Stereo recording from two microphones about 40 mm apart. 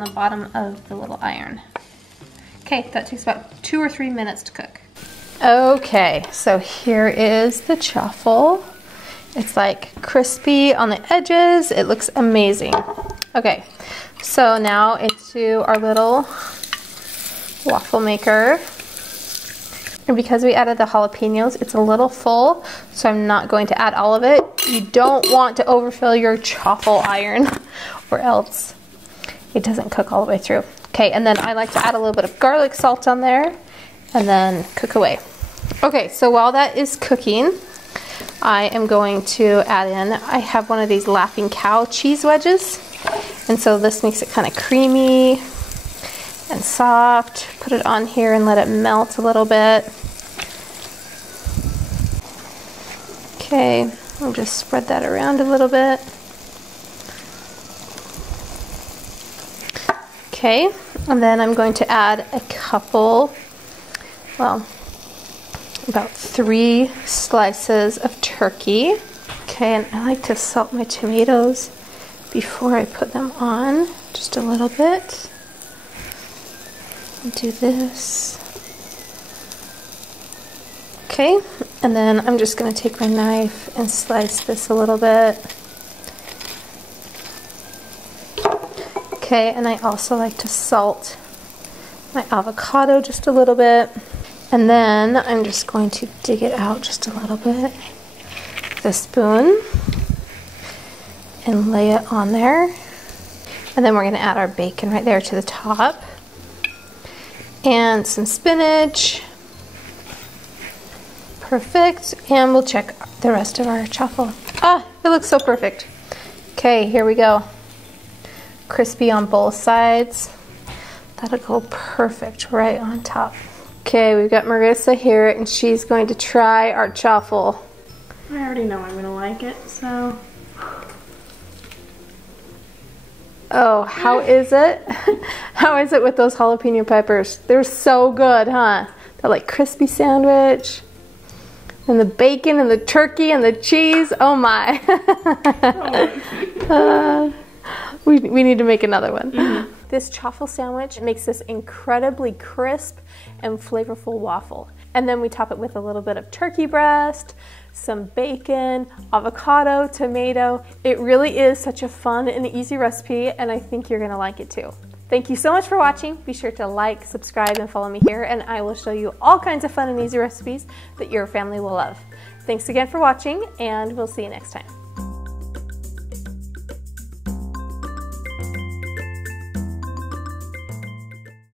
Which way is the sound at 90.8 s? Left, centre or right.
Centre.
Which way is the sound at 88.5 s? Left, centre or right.
Centre.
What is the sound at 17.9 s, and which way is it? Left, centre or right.
Speech, centre.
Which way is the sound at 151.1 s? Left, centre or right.
Left.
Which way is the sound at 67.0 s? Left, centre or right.
Centre.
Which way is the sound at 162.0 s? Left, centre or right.
Left.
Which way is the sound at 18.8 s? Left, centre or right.
Right.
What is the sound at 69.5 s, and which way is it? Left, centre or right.
Speech, centre.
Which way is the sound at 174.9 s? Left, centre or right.
Centre.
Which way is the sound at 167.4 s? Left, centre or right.
Centre.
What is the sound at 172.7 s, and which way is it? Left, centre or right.
Speech, left.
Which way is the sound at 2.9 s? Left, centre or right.
Right.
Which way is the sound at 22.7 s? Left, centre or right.
Centre.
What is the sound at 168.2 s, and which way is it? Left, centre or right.
A woman's voice, left.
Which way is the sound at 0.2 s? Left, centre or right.
Centre.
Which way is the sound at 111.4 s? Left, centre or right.
Centre.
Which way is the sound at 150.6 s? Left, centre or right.
Left.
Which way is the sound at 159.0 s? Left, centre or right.
Centre.